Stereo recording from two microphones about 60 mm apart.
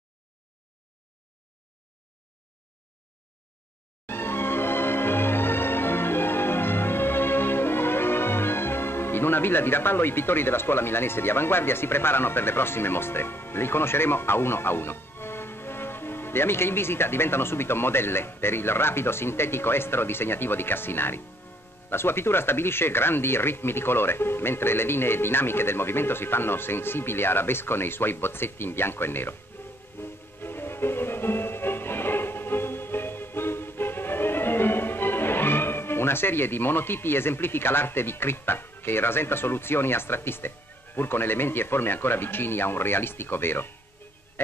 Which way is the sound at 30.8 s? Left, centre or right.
Left.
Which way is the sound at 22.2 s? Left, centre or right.
Left.